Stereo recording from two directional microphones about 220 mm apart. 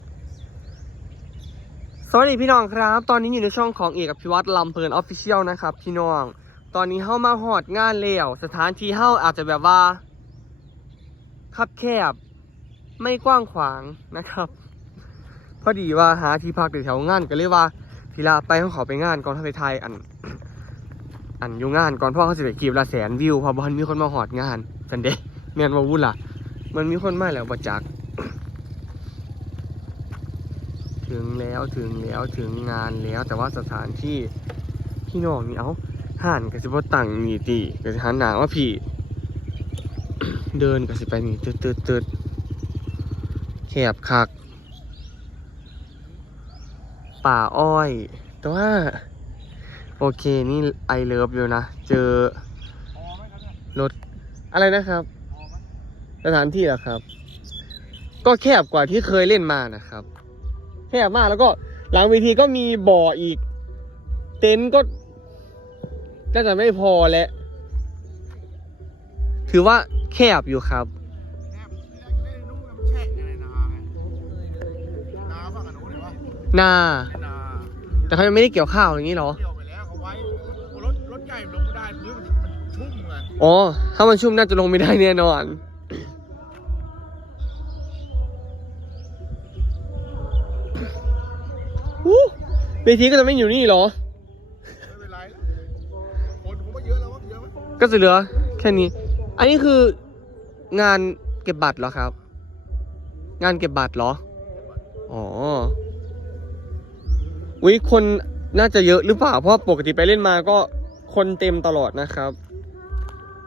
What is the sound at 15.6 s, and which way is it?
Speech, 5° left (ahead or behind).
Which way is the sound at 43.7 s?
15° right (ahead or behind).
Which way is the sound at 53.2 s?
20° right (ahead or behind).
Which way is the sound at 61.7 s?
90° right.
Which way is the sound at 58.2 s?
25° right (ahead or behind).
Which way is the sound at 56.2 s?
30° right (ahead or behind).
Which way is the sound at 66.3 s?
30° right (ahead or behind).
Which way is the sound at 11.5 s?
10° right (ahead or behind).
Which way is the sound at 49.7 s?
10° right (ahead or behind).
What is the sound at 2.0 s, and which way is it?
Speech, 10° right (ahead or behind).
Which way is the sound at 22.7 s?
5° right (ahead or behind).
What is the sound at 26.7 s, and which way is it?
Speech, 10° right (ahead or behind).